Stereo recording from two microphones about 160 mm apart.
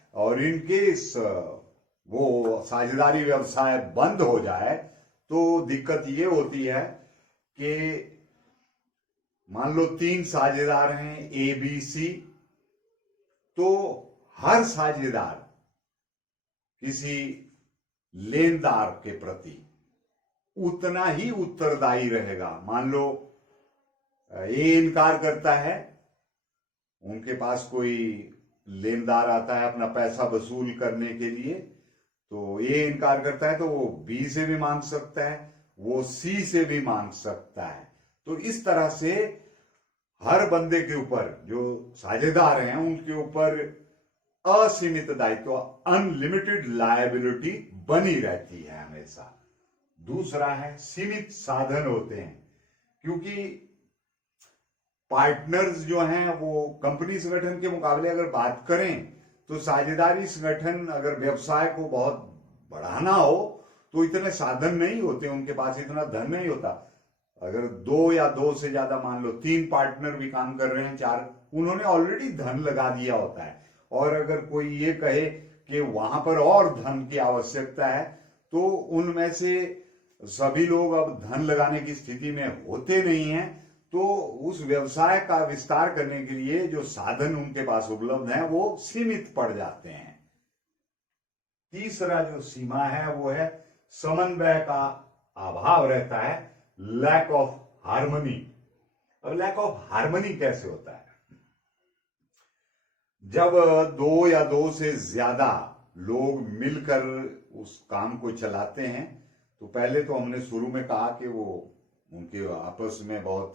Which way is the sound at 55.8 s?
25° right (ahead or behind).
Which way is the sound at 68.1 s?
30° right (ahead or behind).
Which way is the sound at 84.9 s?
30° right (ahead or behind).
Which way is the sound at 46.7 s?
30° right (ahead or behind).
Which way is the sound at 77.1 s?
35° right (ahead or behind).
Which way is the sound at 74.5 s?
30° right (ahead or behind).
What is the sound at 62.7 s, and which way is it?
A man's voice, 30° right (ahead or behind).